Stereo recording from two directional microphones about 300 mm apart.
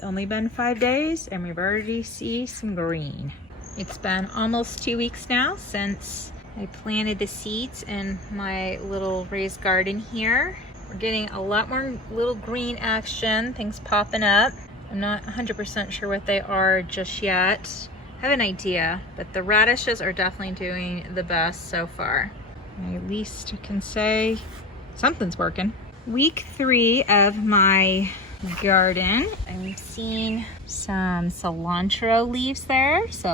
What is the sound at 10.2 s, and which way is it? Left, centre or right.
Speech, left.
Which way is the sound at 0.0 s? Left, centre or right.
Centre.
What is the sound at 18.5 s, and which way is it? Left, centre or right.
Speech, centre.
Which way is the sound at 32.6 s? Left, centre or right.
Left.